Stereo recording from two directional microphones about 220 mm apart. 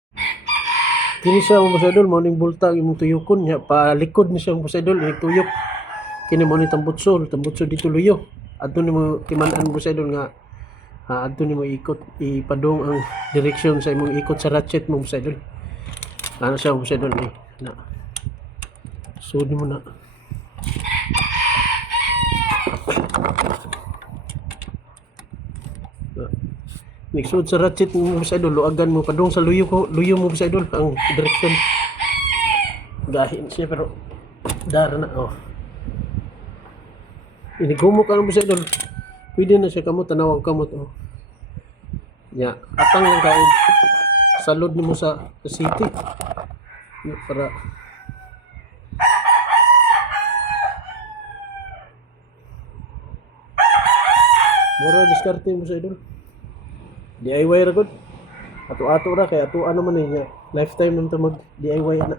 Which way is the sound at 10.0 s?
20° left (ahead or behind).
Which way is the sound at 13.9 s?
5° left (ahead or behind).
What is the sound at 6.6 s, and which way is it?
Speech, 20° left (ahead or behind).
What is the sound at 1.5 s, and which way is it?
Speech, 5° left (ahead or behind).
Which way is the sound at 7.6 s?
Centre (ahead or behind).